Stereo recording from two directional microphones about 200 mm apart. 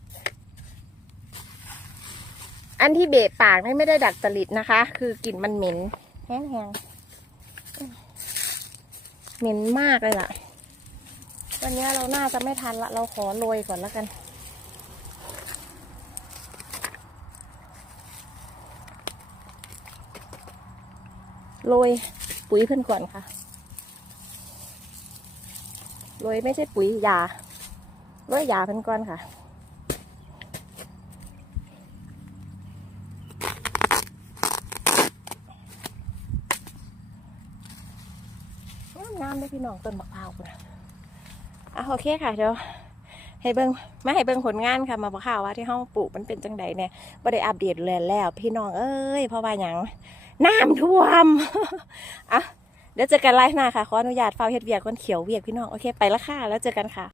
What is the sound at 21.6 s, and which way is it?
Speech, 25° right (ahead or behind).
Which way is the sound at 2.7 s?
10° right (ahead or behind).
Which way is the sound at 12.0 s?
20° right (ahead or behind).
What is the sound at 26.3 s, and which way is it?
Speech, 30° right (ahead or behind).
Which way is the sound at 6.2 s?
30° right (ahead or behind).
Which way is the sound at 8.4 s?
50° left (ahead or behind).